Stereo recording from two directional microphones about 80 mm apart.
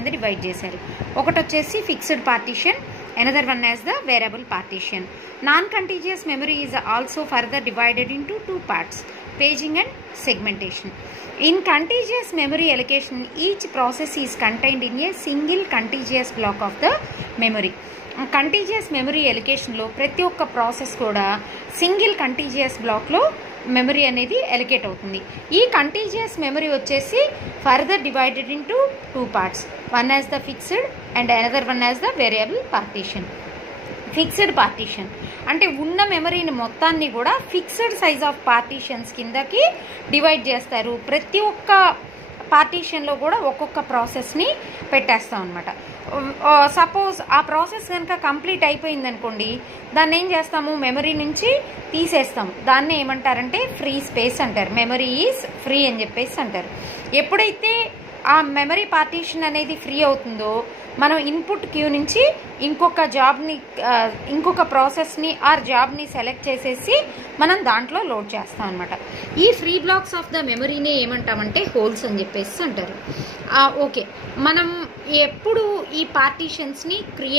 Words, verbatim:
Divide చేశారు. ఒకటి వచ్చేసి fixed partition, another one as the variable partition. Non-contiguous memory is also further divided into two parts, paging and segmentation. In contiguous memory allocation, each process is contained in a single contiguous block of the memory. Contiguous memory allocation lo ప్రతి ఒక్క process కూడా single కంటిజియస్ black లో memory అనేది allocate అవుతుంది. ఈ కంటిజియస్ memory వచ్చేసి further divided into two parts, one as the fixed and another one as the variable partition. Fixed partition అంటే ఉన్న మెమరీని మొత్తాన్ని కూడా ఫిక్స్డ్ సైజ్ ఆఫ్ పార్టీషన్స్ కిందకి డివైడ్ చేస్తారు. ప్రతి ఒక్క పార్టీషన్లో కూడా ఒక్కొక్క ప్రాసెస్ని పెట్టేస్తాం అనమాట. సపోజ్ ఆ ప్రాసెస్ కనుక కంప్లీట్ అయిపోయింది అనుకోండి, దాన్ని ఏం చేస్తాము, మెమరీ నుంచి తీసేస్తాము. దాన్ని ఏమంటారంటే ఫ్రీ స్పేస్ అంటారు. మెమరీ ఈజ్ ఫ్రీ అని చెప్పేసి అంటారు. ఎప్పుడైతే ఆ మెమరీ పార్టీషన్ అనేది ఫ్రీ అవుతుందో మనం ఇన్పుట్ క్యూ నుంచి ఇంకొక జాబ్ని ఇంకొక ప్రాసెస్ని ఆర్ జాబ్ని సెలెక్ట్ చేసేసి మనం దాంట్లో లోడ్ చేస్తాం అనమాట. ఈ ఫ్రీ బ్లాక్స్ ఆఫ్ ద మెమరీని ఏమంటామంటే హోల్స్ అని చెప్పేసి అంటారు. ఓకే, మనం ఎప్పుడు ఈ పార్టీషన్స్ని క్రియేట్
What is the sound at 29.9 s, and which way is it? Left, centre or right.
A woman's voice, right.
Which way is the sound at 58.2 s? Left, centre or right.
Right.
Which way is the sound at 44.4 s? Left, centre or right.
Right.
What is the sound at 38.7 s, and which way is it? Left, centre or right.
A woman's voice, right.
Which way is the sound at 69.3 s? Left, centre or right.
Right.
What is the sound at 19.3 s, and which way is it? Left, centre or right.
A woman's voice, right.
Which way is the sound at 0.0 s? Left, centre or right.
Right.